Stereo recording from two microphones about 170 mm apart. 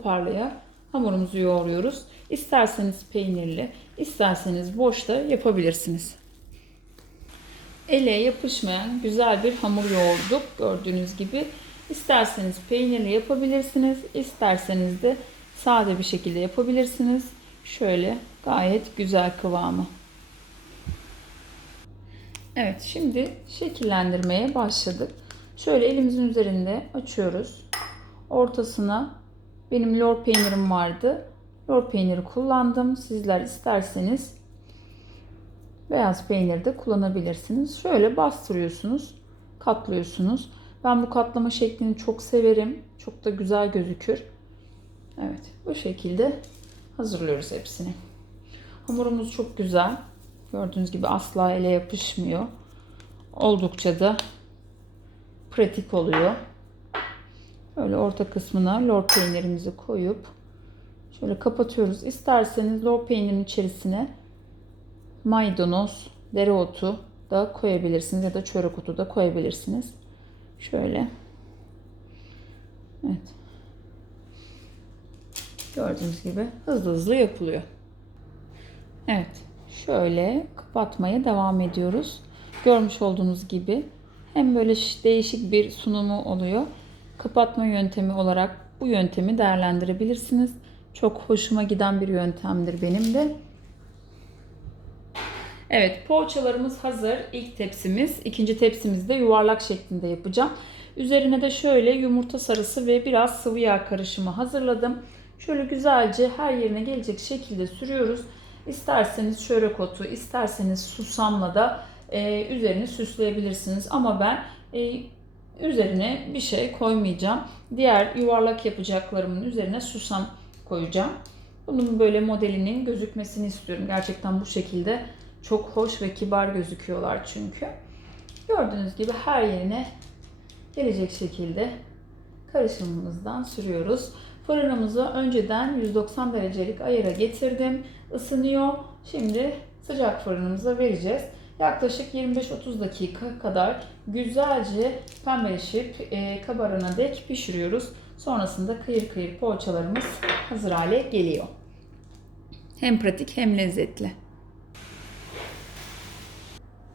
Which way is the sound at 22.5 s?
50° right (ahead or behind).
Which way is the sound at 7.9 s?
45° right (ahead or behind).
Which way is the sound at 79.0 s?
40° right (ahead or behind).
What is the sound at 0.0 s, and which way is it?
A woman's voice, 40° right (ahead or behind).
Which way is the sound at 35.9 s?
25° right (ahead or behind).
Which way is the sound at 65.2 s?
25° right (ahead or behind).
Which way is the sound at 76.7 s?
35° right (ahead or behind).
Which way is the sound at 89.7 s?
35° right (ahead or behind).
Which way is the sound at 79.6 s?
25° right (ahead or behind).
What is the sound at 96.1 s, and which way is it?
A woman's voice, 40° right (ahead or behind).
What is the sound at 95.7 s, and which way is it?
Speech, 60° right (ahead or behind).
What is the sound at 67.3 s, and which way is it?
Speech, 25° right (ahead or behind).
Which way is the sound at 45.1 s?
30° right (ahead or behind).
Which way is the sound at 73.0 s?
30° right (ahead or behind).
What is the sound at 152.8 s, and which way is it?
A woman's voice, 55° right (ahead or behind).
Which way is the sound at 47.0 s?
25° right (ahead or behind).